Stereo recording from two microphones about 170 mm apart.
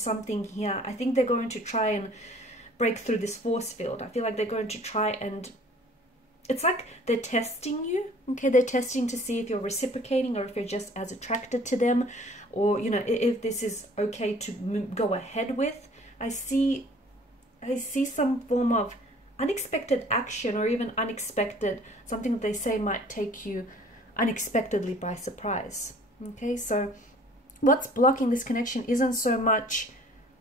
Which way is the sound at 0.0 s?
40° left (ahead or behind).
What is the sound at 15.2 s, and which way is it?
Speech, 40° left (ahead or behind).